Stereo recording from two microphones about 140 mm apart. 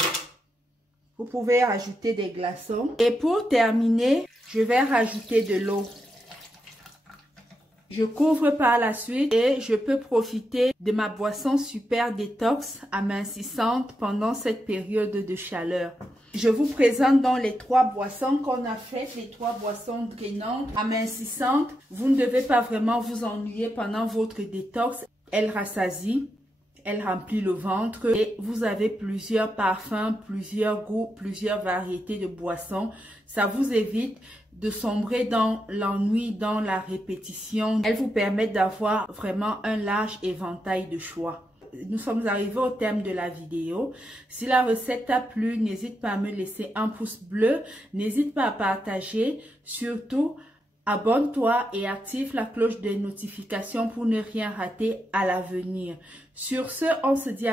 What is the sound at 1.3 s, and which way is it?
Speech, 20° right (ahead or behind).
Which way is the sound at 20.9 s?
15° right (ahead or behind).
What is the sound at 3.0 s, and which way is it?
A woman's voice, centre (ahead or behind).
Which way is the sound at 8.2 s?
10° right (ahead or behind).